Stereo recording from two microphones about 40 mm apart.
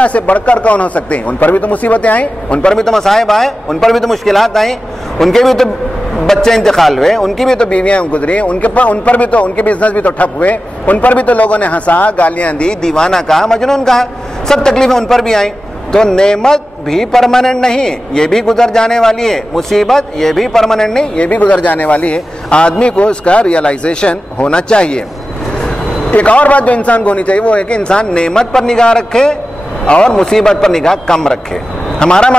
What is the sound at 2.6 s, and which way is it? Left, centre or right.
A man's voice, centre.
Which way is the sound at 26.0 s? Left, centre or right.
Left.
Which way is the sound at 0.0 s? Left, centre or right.
Left.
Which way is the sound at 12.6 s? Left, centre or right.
Centre.